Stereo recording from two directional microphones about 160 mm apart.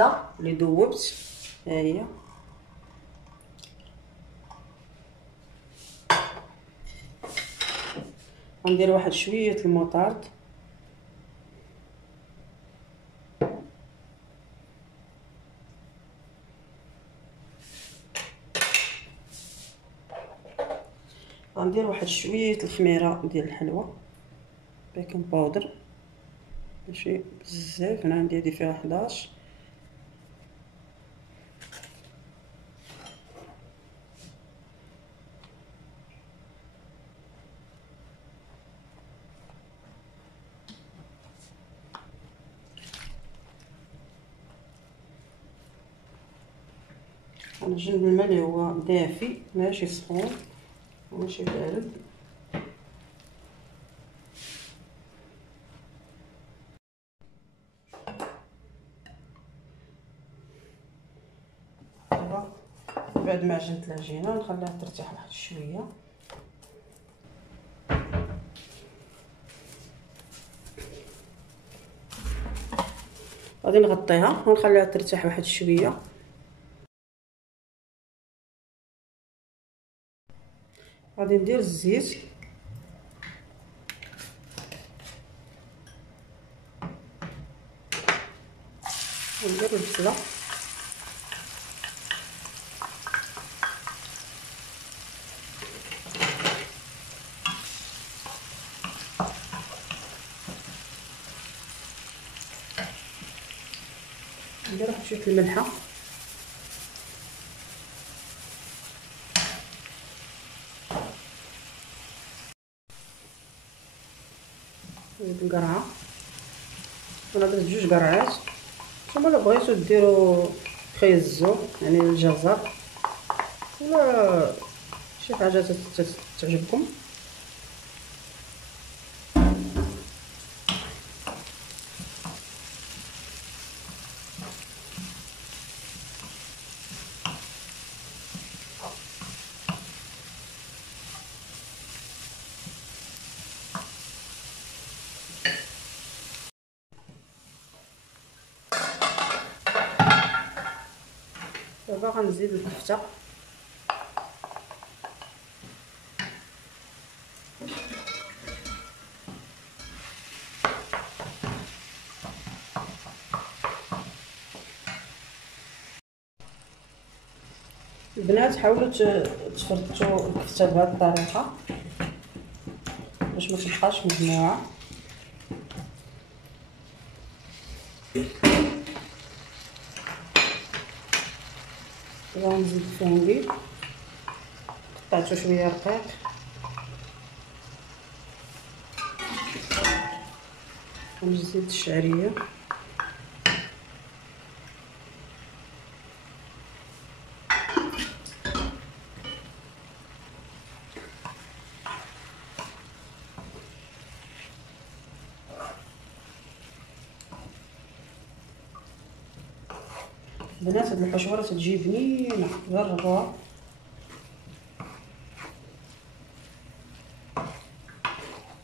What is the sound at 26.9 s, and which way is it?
Speech, 80° right.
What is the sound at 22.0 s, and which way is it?
Speech, 50° right (ahead or behind).